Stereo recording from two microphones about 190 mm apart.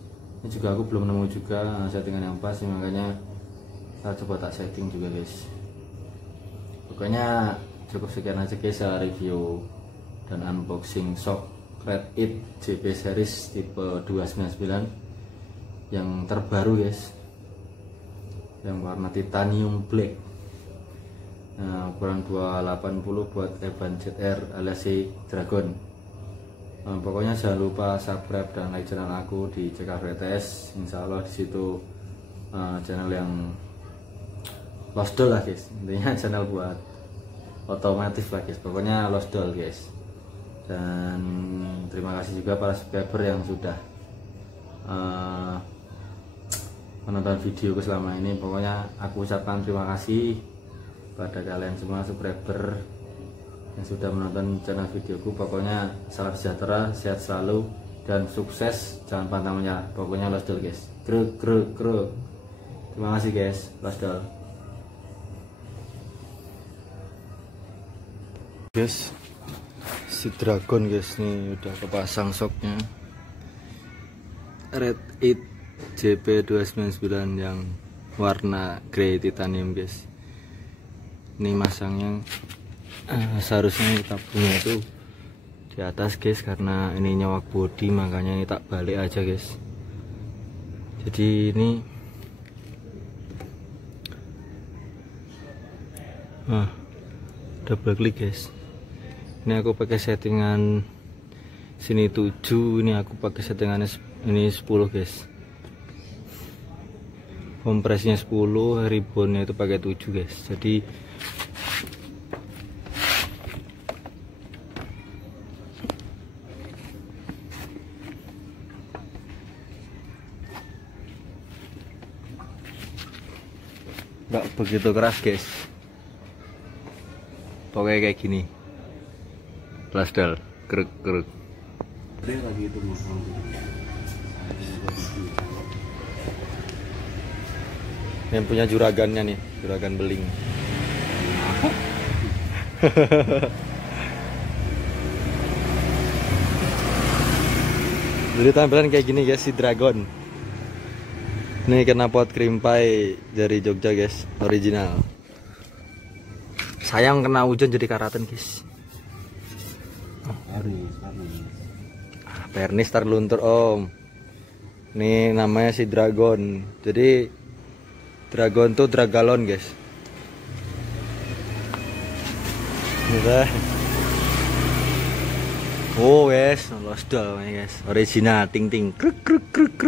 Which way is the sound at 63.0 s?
15° left (ahead or behind).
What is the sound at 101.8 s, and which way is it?
Speech, 5° right (ahead or behind).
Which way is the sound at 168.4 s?
5° right (ahead or behind).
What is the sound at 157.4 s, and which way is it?
Speech, 5° right (ahead or behind).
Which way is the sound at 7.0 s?
15° left (ahead or behind).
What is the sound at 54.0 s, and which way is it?
Speech, 15° left (ahead or behind).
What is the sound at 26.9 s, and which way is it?
A man's voice, 15° left (ahead or behind).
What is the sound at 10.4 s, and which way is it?
Speech, 20° left (ahead or behind).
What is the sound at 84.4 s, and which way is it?
Speech, 5° right (ahead or behind).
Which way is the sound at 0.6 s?
20° left (ahead or behind).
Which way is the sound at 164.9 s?
5° right (ahead or behind).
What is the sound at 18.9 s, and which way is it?
Speech, 15° left (ahead or behind).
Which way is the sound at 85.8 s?
10° right (ahead or behind).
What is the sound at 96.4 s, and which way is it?
Speech, centre (ahead or behind).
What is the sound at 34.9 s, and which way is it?
A man's voice, 15° left (ahead or behind).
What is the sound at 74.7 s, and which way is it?
Speech, 5° right (ahead or behind).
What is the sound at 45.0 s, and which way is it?
Music, 15° left (ahead or behind).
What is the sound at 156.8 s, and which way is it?
Speech, 5° right (ahead or behind).